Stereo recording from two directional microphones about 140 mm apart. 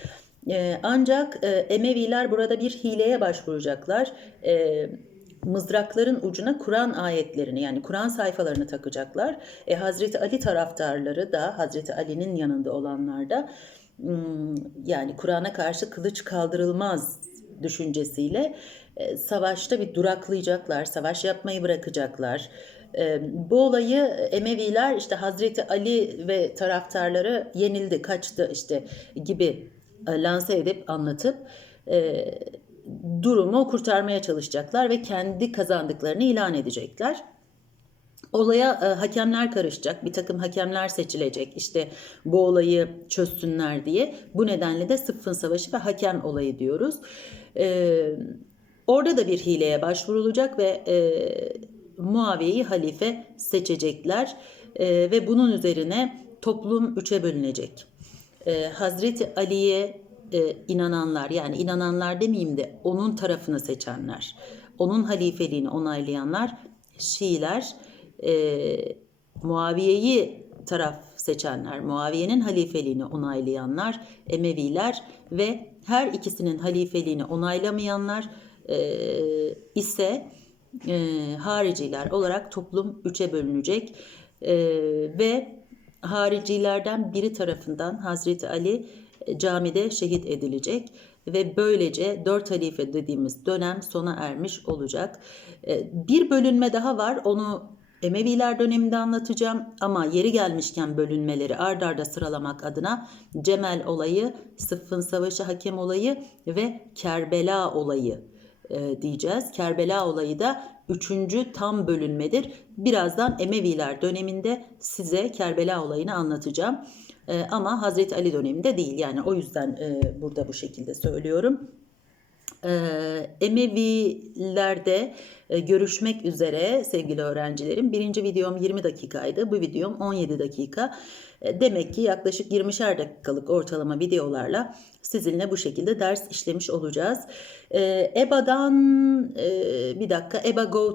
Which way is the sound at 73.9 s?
40° left (ahead or behind).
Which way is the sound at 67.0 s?
35° left (ahead or behind).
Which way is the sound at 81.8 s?
10° right (ahead or behind).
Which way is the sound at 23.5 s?
10° right (ahead or behind).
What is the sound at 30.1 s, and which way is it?
Speech, 10° right (ahead or behind).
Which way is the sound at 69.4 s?
5° right (ahead or behind).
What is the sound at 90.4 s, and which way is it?
Speech, 40° left (ahead or behind).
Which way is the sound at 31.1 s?
40° left (ahead or behind).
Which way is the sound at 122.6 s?
10° right (ahead or behind).